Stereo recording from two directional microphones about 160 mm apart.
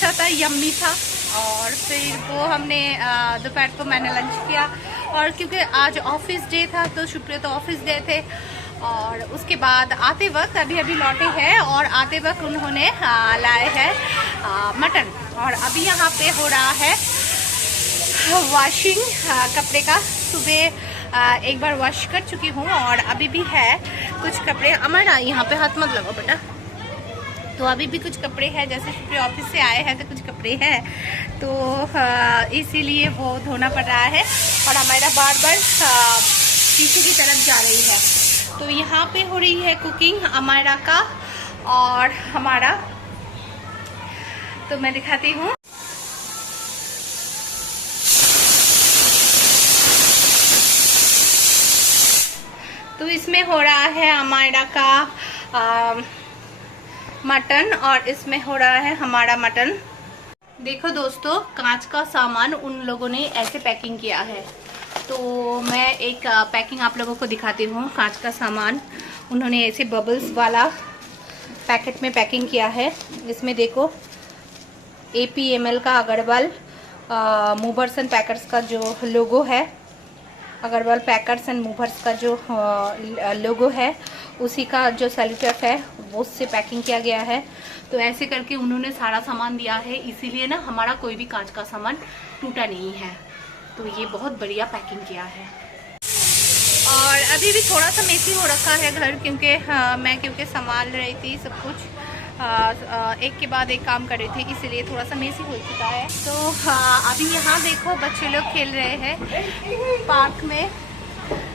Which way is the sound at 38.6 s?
40° right (ahead or behind).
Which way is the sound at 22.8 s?
15° right (ahead or behind).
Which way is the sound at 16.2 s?
Centre (ahead or behind).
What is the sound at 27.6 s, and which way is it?
A woman's voice, centre (ahead or behind).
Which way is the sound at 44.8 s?
5° right (ahead or behind).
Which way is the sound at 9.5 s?
5° right (ahead or behind).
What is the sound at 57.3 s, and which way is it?
A woman's voice, centre (ahead or behind).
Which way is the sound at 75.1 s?
Centre (ahead or behind).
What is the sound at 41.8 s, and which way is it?
A woman's voice, 5° right (ahead or behind).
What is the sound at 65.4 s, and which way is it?
A woman's voice, 10° left (ahead or behind).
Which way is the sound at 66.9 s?
15° right (ahead or behind).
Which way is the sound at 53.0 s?
5° right (ahead or behind).